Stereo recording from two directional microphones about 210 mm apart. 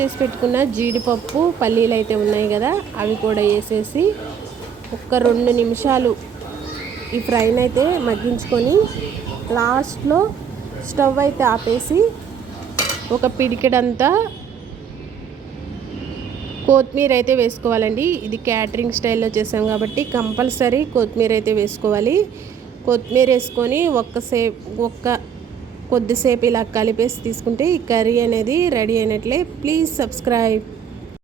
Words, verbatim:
వేసి పెట్టుకున్న జీడిపప్పు పల్లీలు అయితే ఉన్నాయి కదా, అవి కూడా వేసేసి ఒక రెండు నిమిషాలు ఈ ఫ్రైని అయితే మగ్గించుకొని లాస్ట్లో స్టవ్ అయితే ఆపేసి ఒక పిడికెడంతా కొత్తిమీర అయితే వేసుకోవాలండి. ఇది క్యాటరింగ్ స్టైల్లో చేసాం కాబట్టి కంపల్సరీ కొత్తిమీర అయితే వేసుకోవాలి. కొత్తిమీర వేసుకొని ఒక్కసేపు ఒక్క కొద్దిసేపు ఇలా కలిపేసి తీసుకుంటే ఈ కర్రీ అనేది రెడీ అయినట్లే. Please subscribe.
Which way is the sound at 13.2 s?
10° right (ahead or behind).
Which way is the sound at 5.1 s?
10° right (ahead or behind).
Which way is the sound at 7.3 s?
15° right (ahead or behind).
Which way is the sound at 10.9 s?
10° right (ahead or behind).